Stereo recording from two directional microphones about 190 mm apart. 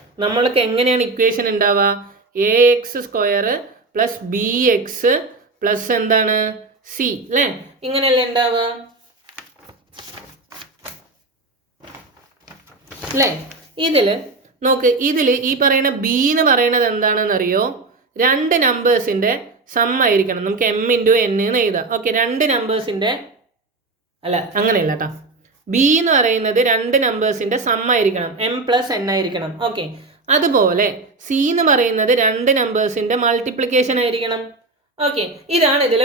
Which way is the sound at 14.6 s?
45° right (ahead or behind).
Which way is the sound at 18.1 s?
45° right (ahead or behind).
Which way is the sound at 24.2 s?
35° right (ahead or behind).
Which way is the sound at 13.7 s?
30° right (ahead or behind).